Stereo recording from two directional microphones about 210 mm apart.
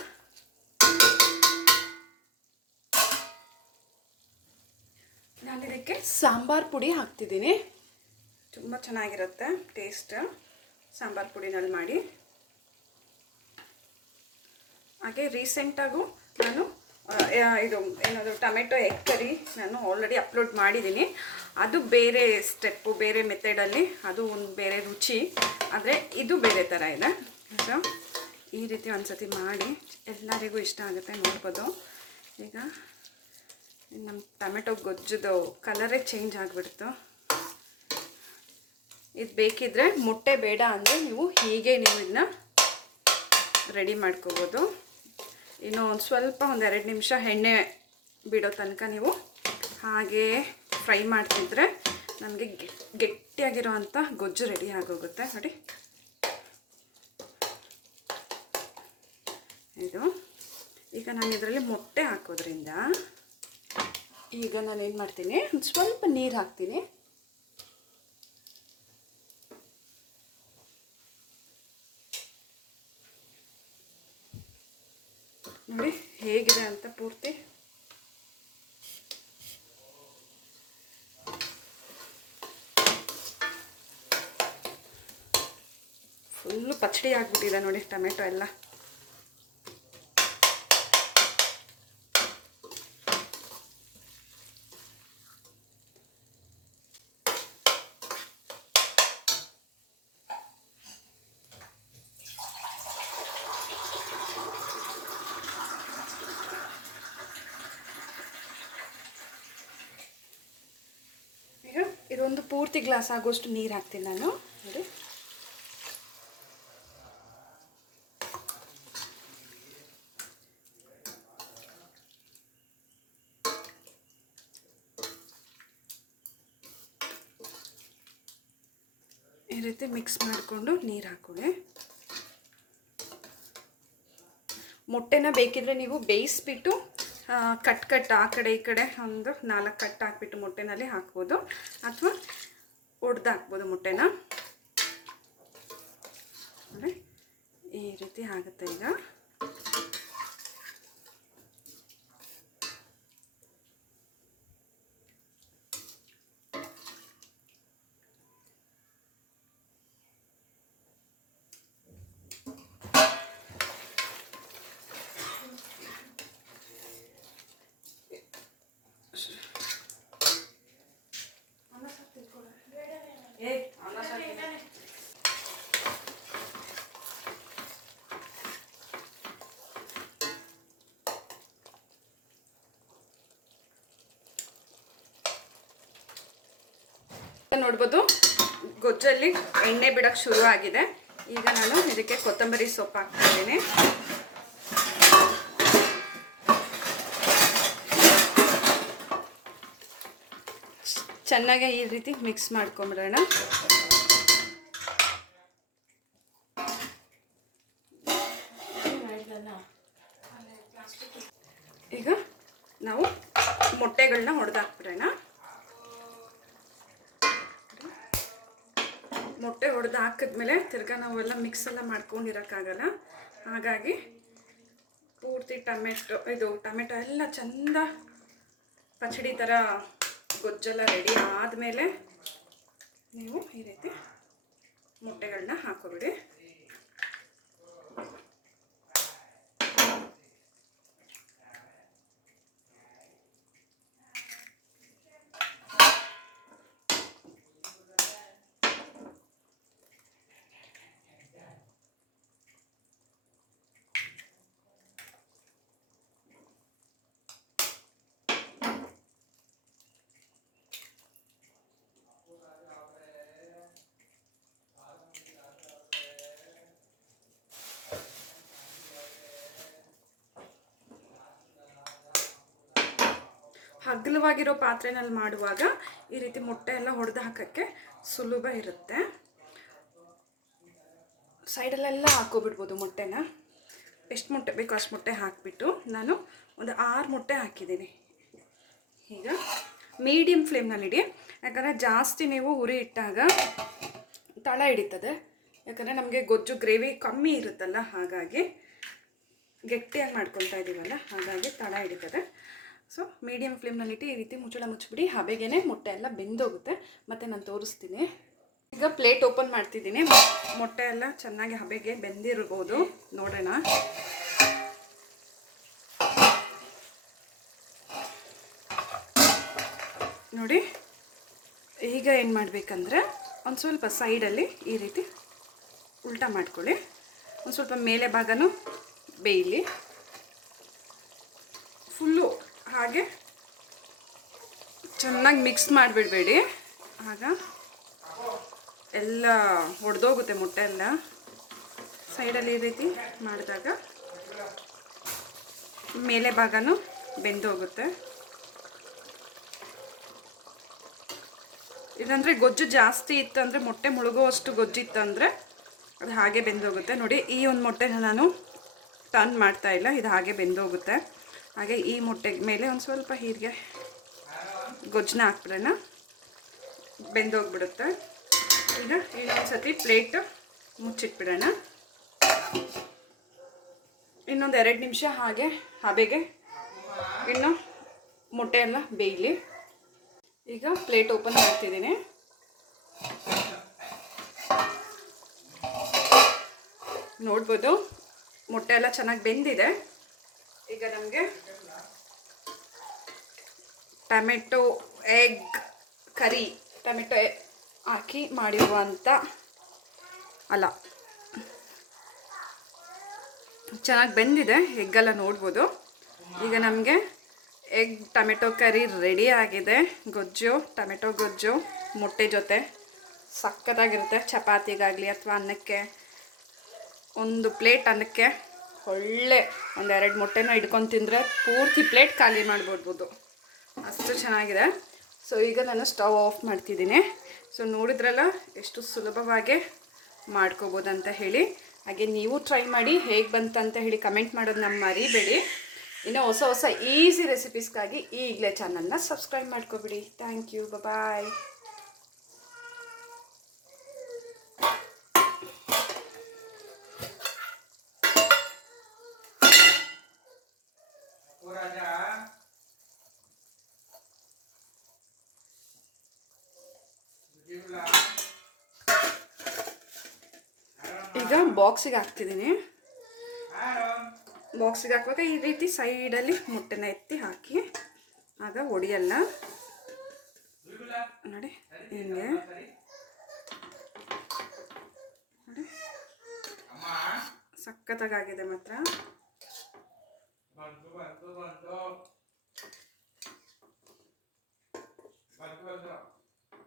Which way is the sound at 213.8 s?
55° left (ahead or behind).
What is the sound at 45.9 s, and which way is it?
Speech, 60° left (ahead or behind).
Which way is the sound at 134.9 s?
40° left (ahead or behind).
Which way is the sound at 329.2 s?
40° left (ahead or behind).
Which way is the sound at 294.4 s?
35° left (ahead or behind).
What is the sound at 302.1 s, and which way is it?
Speech, 45° left (ahead or behind).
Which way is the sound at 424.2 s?
50° left (ahead or behind).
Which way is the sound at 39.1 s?
55° left (ahead or behind).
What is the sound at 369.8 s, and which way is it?
Speech, 60° left (ahead or behind).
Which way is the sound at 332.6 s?
55° left (ahead or behind).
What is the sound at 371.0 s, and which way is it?
Speech, 60° left (ahead or behind).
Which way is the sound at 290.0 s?
55° left (ahead or behind).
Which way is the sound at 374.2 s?
60° left (ahead or behind).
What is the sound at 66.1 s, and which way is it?
Speech, 20° left (ahead or behind).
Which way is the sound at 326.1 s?
50° left (ahead or behind).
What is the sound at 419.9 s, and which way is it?
Speech, 35° left (ahead or behind).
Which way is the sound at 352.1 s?
60° left (ahead or behind).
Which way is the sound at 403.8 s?
50° left (ahead or behind).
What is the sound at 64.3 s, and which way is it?
Speech, 15° left (ahead or behind).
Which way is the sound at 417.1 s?
50° left (ahead or behind).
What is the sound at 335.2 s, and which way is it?
Speech, 60° left (ahead or behind).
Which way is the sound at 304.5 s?
30° left (ahead or behind).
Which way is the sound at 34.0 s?
60° left (ahead or behind).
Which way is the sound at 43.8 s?
60° left (ahead or behind).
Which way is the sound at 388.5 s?
50° left (ahead or behind).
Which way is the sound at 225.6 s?
65° left (ahead or behind).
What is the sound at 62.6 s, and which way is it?
Speech, 60° left (ahead or behind).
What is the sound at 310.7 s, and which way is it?
Speech, 55° left (ahead or behind).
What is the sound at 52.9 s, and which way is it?
Speech, 65° left (ahead or behind).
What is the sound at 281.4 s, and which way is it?
A woman's voice, 40° left (ahead or behind).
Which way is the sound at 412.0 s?
45° left (ahead or behind).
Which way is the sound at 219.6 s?
65° left (ahead or behind).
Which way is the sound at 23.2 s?
60° left (ahead or behind).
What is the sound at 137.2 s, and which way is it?
Speech, 55° left (ahead or behind).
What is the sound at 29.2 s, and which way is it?
Speech, 60° left (ahead or behind).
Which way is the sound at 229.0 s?
65° left (ahead or behind).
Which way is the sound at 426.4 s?
40° left (ahead or behind).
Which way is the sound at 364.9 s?
60° left (ahead or behind).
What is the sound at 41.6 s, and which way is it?
Speech, 45° left (ahead or behind).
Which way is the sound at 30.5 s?
60° left (ahead or behind).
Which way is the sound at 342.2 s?
60° left (ahead or behind).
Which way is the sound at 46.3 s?
60° left (ahead or behind).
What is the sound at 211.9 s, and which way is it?
Speech, 30° left (ahead or behind).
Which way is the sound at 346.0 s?
60° left (ahead or behind).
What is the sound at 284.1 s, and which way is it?
Speech, 50° left (ahead or behind).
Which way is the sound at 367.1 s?
60° left (ahead or behind).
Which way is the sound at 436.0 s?
35° left (ahead or behind).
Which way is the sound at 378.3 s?
30° left (ahead or behind).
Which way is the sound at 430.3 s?
60° left (ahead or behind).